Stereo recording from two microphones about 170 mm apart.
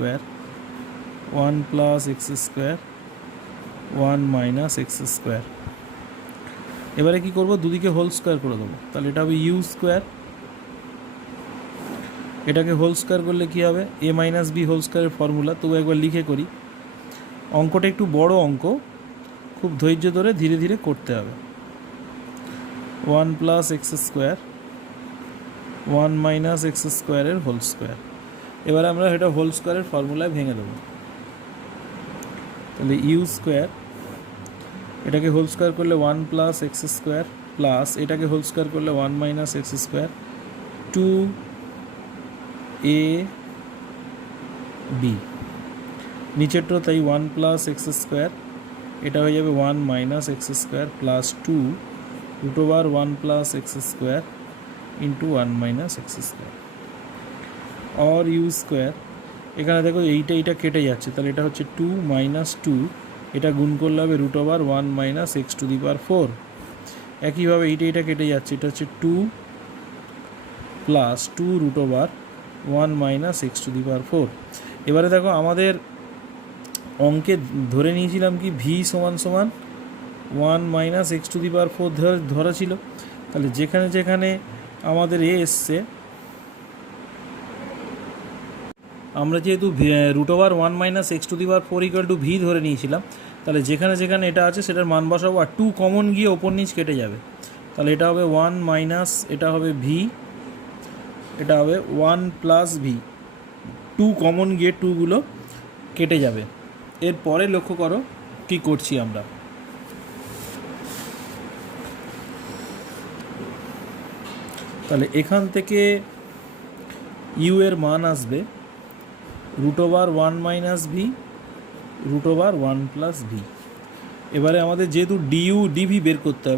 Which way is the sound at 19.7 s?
70° right (ahead or behind).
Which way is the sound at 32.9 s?
60° right (ahead or behind).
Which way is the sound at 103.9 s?
60° right (ahead or behind).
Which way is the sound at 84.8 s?
60° right (ahead or behind).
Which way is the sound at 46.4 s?
60° right (ahead or behind).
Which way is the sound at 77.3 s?
55° right (ahead or behind).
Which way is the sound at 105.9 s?
40° right (ahead or behind).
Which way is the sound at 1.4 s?
65° right (ahead or behind).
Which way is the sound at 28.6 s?
45° right (ahead or behind).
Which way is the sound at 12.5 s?
65° right (ahead or behind).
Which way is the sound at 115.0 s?
55° right (ahead or behind).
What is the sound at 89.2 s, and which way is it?
Speech, 45° right (ahead or behind).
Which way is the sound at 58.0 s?
60° right (ahead or behind).